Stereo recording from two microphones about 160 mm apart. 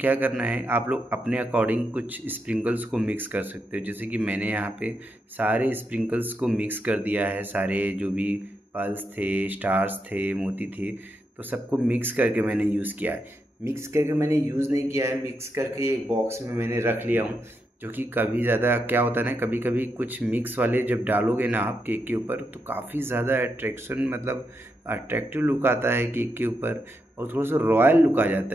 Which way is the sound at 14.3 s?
15° right (ahead or behind).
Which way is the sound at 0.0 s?
10° right (ahead or behind).